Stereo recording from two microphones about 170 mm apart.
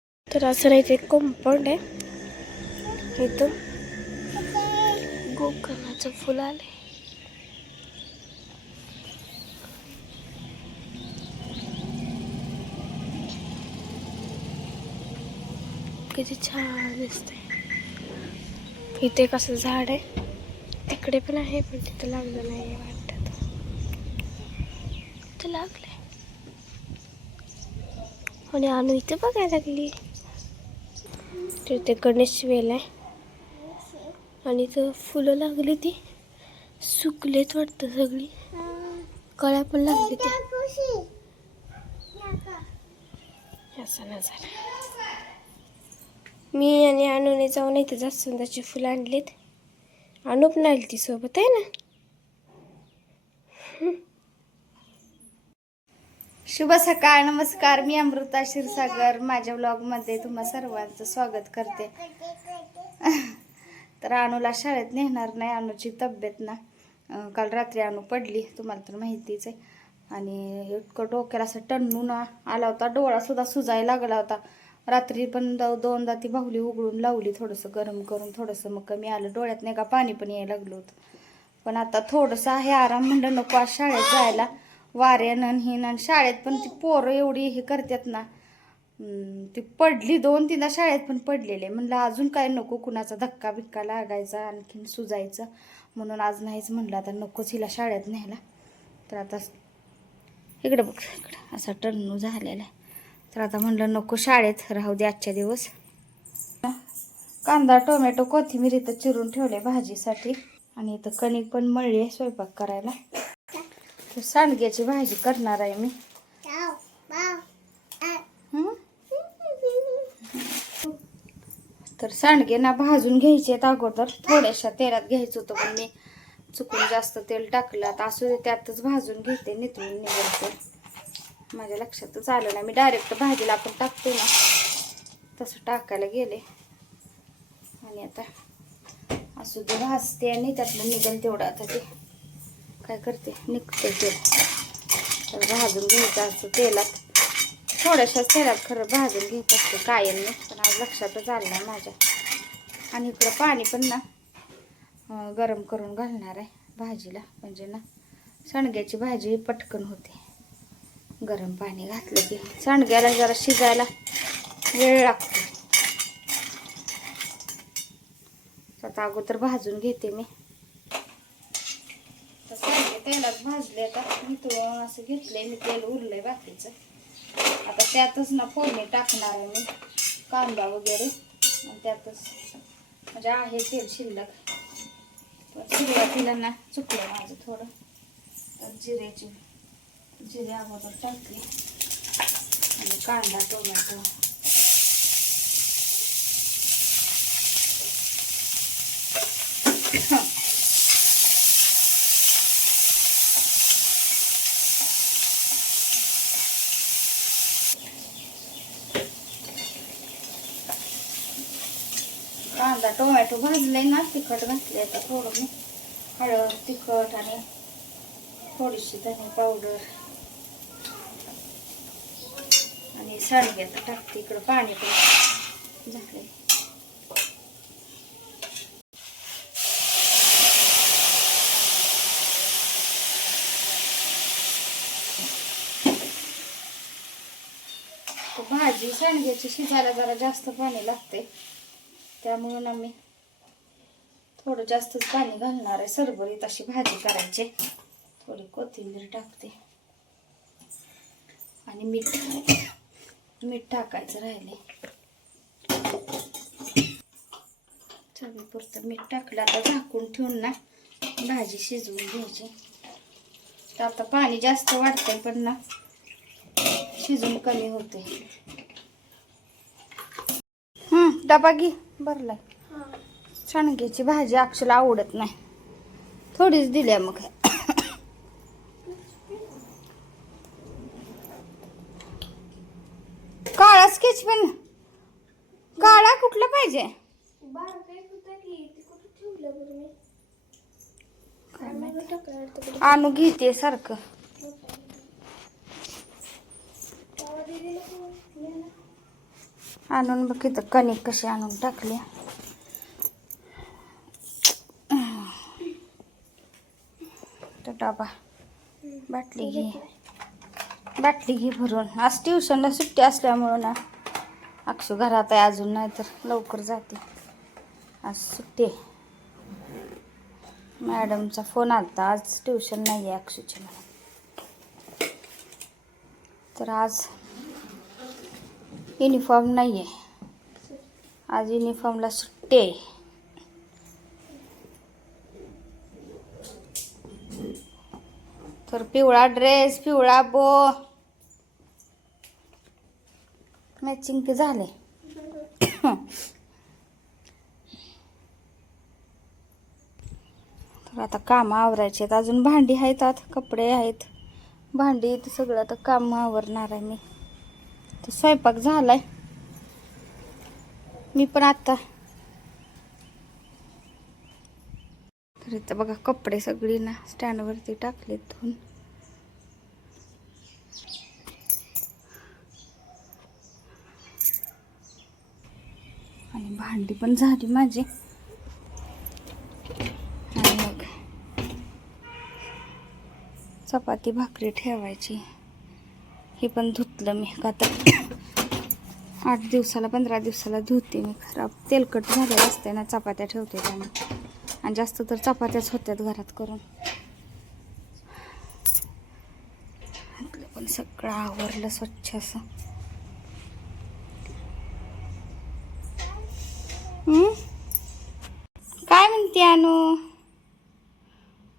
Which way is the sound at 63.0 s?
Centre (ahead or behind).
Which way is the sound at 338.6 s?
Centre (ahead or behind).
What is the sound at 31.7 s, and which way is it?
A woman's voice, 5° right (ahead or behind).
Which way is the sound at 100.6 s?
Centre (ahead or behind).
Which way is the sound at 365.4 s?
Centre (ahead or behind).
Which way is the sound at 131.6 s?
5° left (ahead or behind).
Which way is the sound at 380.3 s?
Centre (ahead or behind).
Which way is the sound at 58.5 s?
15° right (ahead or behind).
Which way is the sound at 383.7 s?
5° right (ahead or behind).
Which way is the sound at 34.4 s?
5° right (ahead or behind).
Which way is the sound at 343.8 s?
20° right (ahead or behind).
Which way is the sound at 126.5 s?
Centre (ahead or behind).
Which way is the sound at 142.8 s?
5° left (ahead or behind).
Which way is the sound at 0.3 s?
Centre (ahead or behind).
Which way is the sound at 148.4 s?
5° left (ahead or behind).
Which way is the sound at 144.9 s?
Centre (ahead or behind).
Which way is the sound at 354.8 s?
Centre (ahead or behind).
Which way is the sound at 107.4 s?
Centre (ahead or behind).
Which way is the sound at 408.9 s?
Centre (ahead or behind).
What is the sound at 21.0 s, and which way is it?
Speech, centre (ahead or behind).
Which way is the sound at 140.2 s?
5° left (ahead or behind).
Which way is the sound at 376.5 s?
5° left (ahead or behind).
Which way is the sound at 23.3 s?
Centre (ahead or behind).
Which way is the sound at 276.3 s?
15° left (ahead or behind).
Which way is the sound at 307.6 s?
Centre (ahead or behind).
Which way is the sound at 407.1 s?
15° left (ahead or behind).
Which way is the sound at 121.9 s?
5° left (ahead or behind).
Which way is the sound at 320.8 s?
Centre (ahead or behind).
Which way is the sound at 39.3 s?
20° right (ahead or behind).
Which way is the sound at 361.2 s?
15° left (ahead or behind).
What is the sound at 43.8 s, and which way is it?
A woman's voice, 5° right (ahead or behind).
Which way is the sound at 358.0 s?
15° left (ahead or behind).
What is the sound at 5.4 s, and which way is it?
Speech, 5° left (ahead or behind).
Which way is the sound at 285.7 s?
15° left (ahead or behind).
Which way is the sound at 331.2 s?
5° right (ahead or behind).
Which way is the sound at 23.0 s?
15° right (ahead or behind).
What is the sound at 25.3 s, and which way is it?
Speech, 5° right (ahead or behind).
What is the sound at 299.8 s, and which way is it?
Speech, centre (ahead or behind).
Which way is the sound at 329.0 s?
5° right (ahead or behind).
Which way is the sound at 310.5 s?
10° right (ahead or behind).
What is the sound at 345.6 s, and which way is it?
Cough, 10° right (ahead or behind).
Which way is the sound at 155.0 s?
Centre (ahead or behind).